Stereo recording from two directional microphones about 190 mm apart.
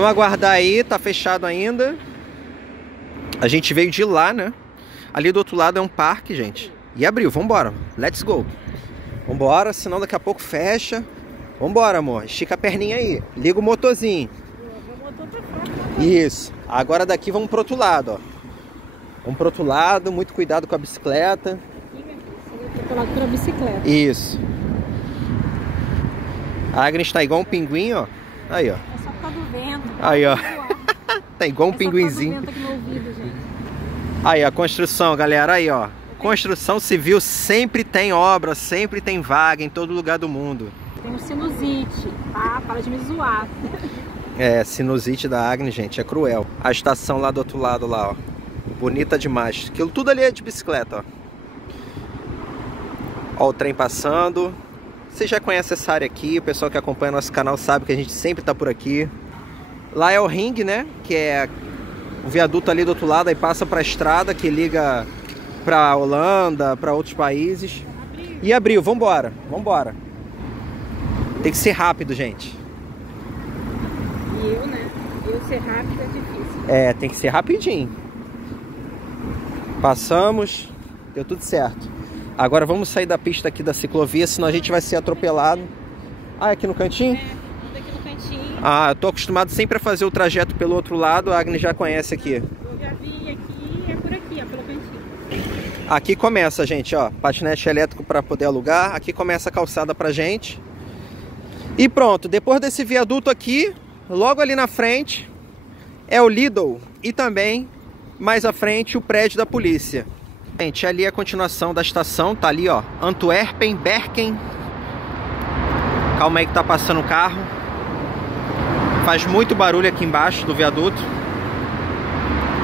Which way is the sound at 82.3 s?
5° left (ahead or behind).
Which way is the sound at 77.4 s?
5° right (ahead or behind).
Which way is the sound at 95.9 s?
Centre (ahead or behind).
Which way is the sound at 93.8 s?
70° left (ahead or behind).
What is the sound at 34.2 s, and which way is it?
Speech, 5° left (ahead or behind).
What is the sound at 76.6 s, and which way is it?
Speech, 10° left (ahead or behind).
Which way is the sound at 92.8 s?
75° left (ahead or behind).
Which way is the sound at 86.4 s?
30° left (ahead or behind).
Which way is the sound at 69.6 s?
10° left (ahead or behind).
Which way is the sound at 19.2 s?
10° right (ahead or behind).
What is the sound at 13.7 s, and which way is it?
Speech, 5° right (ahead or behind).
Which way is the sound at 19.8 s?
10° left (ahead or behind).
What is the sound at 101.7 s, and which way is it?
Speech, 5° left (ahead or behind).